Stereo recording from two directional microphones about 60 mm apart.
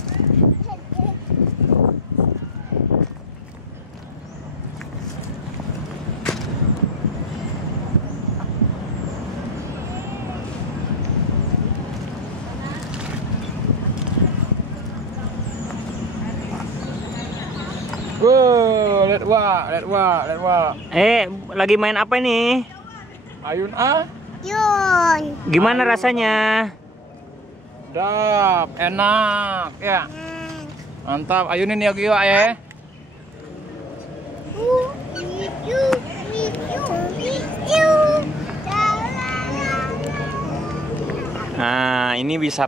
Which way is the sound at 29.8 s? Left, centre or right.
Right.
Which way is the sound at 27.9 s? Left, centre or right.
Right.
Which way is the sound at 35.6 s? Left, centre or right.
Centre.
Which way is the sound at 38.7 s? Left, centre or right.
Centre.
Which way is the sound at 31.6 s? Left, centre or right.
Centre.